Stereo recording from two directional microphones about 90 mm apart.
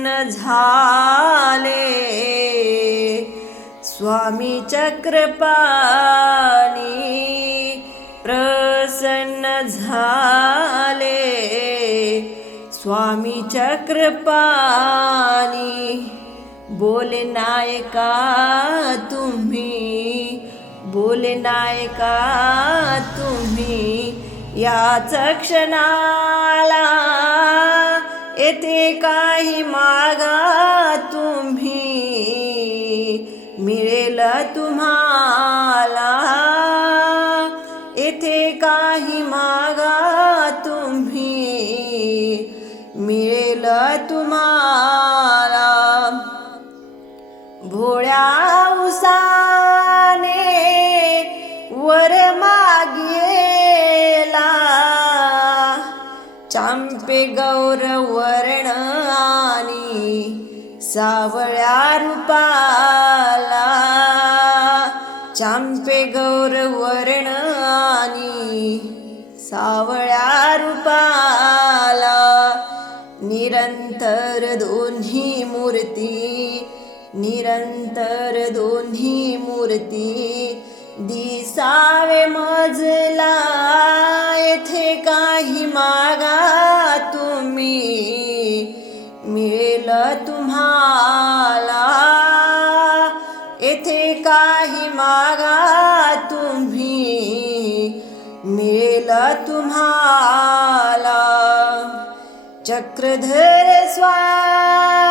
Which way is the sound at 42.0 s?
35° left (ahead or behind).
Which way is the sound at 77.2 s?
50° left (ahead or behind).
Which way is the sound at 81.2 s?
50° left (ahead or behind).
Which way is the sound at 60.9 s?
50° left (ahead or behind).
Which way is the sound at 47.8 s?
35° left (ahead or behind).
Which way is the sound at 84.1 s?
40° left (ahead or behind).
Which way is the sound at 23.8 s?
20° left (ahead or behind).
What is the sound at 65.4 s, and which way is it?
Music, 50° left (ahead or behind).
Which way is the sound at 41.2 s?
30° left (ahead or behind).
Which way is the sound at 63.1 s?
40° left (ahead or behind).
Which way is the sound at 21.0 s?
20° left (ahead or behind).